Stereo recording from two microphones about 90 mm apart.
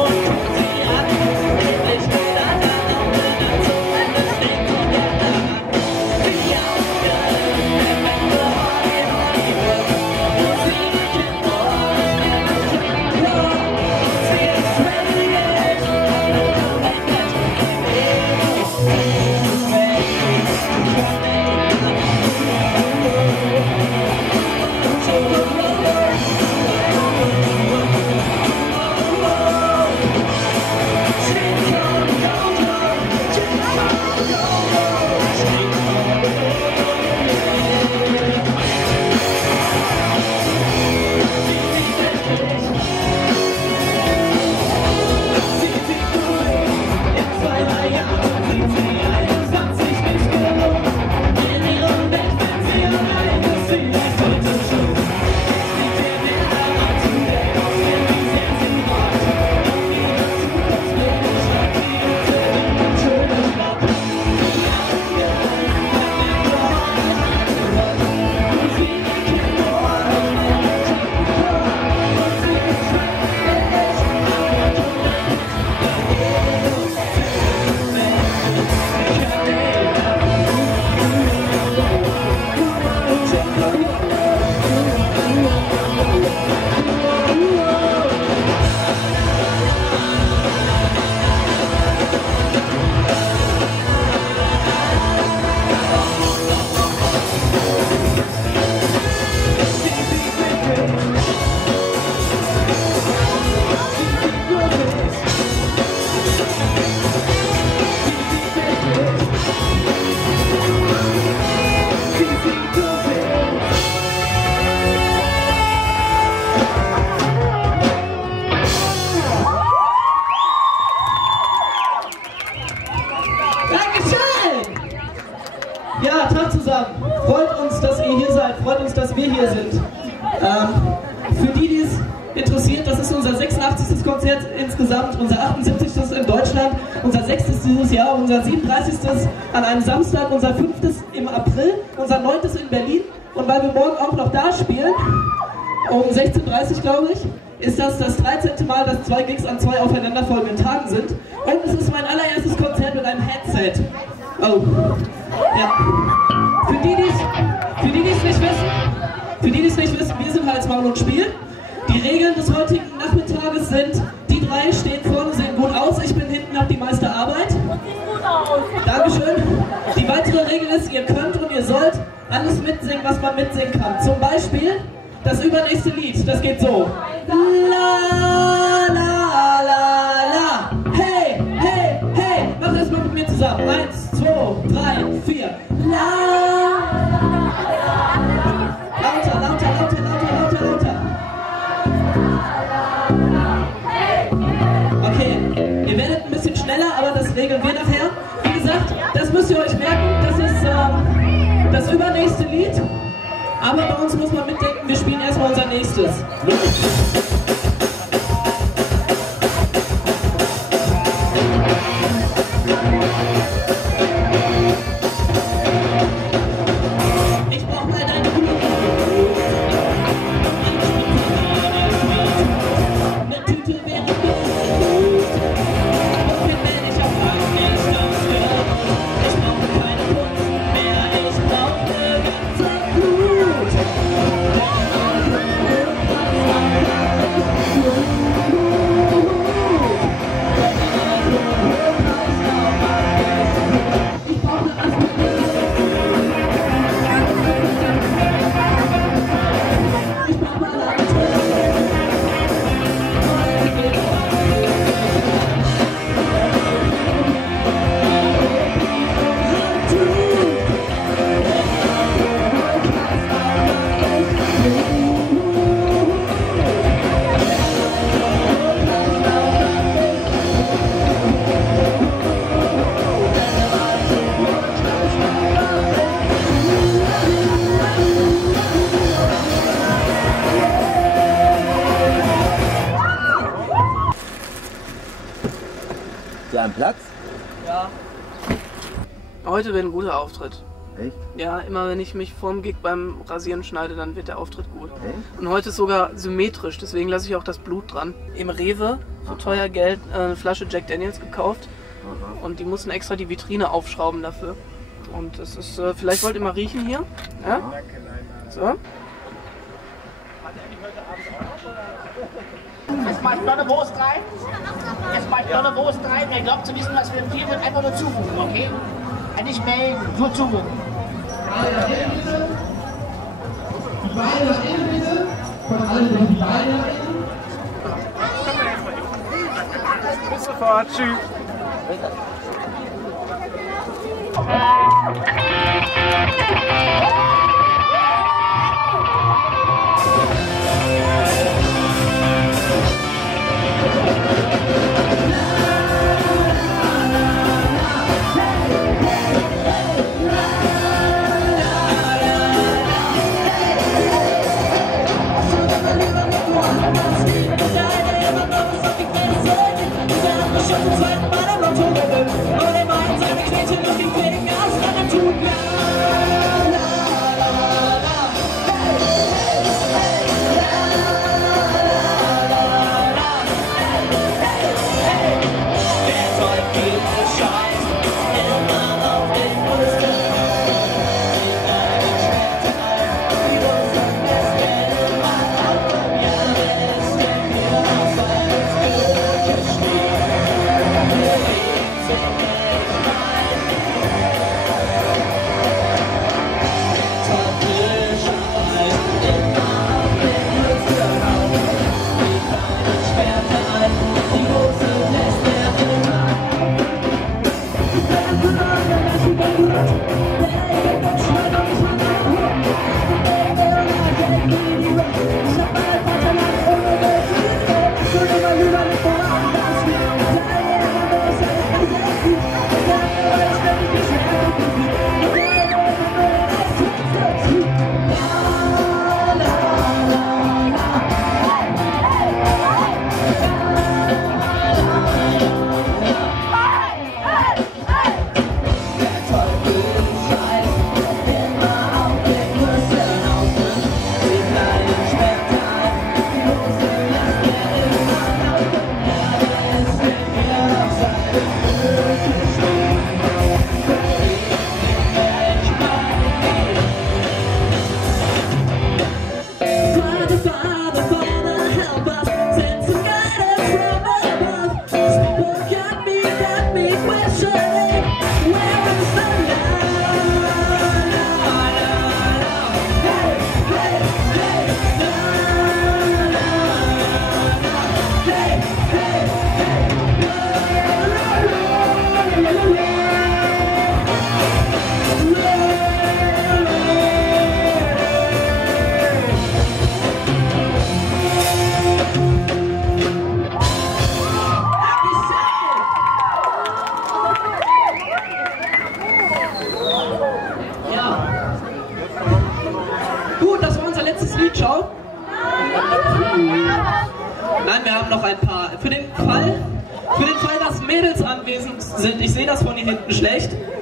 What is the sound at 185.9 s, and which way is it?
Singing, 30° right (ahead or behind).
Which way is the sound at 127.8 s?
40° left (ahead or behind).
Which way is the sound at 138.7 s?
30° right (ahead or behind).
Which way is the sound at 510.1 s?
35° right (ahead or behind).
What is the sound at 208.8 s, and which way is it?
Music, 30° right (ahead or behind).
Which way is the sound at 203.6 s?
30° right (ahead or behind).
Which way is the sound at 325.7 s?
45° left (ahead or behind).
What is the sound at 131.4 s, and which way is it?
Chatter, 30° right (ahead or behind).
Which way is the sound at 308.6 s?
25° left (ahead or behind).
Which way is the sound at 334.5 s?
10° right (ahead or behind).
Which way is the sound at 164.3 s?
30° right (ahead or behind).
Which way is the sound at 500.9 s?
30° right (ahead or behind).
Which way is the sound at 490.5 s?
Centre (ahead or behind).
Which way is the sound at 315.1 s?
50° left (ahead or behind).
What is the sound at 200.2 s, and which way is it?
Music, 25° right (ahead or behind).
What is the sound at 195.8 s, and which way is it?
Music, 30° right (ahead or behind).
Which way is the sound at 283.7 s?
25° right (ahead or behind).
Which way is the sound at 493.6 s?
Centre (ahead or behind).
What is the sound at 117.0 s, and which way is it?
Music, 5° right (ahead or behind).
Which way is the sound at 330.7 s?
Centre (ahead or behind).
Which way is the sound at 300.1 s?
Centre (ahead or behind).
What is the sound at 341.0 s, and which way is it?
Music, 5° left (ahead or behind).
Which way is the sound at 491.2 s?
25° right (ahead or behind).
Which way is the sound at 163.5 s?
30° right (ahead or behind).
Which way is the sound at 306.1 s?
10° right (ahead or behind).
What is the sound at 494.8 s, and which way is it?
Crowd, 30° right (ahead or behind).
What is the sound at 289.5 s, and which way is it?
Speech, centre (ahead or behind).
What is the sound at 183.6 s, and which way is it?
Speech, 30° right (ahead or behind).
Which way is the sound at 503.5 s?
25° right (ahead or behind).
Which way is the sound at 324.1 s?
40° left (ahead or behind).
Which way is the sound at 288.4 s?
15° right (ahead or behind).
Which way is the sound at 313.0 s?
45° left (ahead or behind).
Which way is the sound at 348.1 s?
5° right (ahead or behind).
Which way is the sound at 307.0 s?
15° left (ahead or behind).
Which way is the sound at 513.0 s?
30° right (ahead or behind).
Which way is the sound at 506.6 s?
20° right (ahead or behind).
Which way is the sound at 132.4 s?
30° right (ahead or behind).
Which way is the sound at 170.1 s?
30° right (ahead or behind).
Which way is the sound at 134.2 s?
30° right (ahead or behind).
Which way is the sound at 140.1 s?
30° right (ahead or behind).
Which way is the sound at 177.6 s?
30° right (ahead or behind).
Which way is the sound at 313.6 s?
40° left (ahead or behind).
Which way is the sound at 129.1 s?
35° left (ahead or behind).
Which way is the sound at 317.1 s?
55° left (ahead or behind).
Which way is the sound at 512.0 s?
30° right (ahead or behind).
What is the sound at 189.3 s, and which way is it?
Music, 30° right (ahead or behind).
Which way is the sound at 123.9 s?
25° right (ahead or behind).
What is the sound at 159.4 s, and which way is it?
Speech, 25° right (ahead or behind).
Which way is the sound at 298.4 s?
30° left (ahead or behind).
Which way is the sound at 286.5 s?
55° right (ahead or behind).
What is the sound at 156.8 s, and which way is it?
Speech, 25° right (ahead or behind).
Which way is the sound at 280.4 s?
5° right (ahead or behind).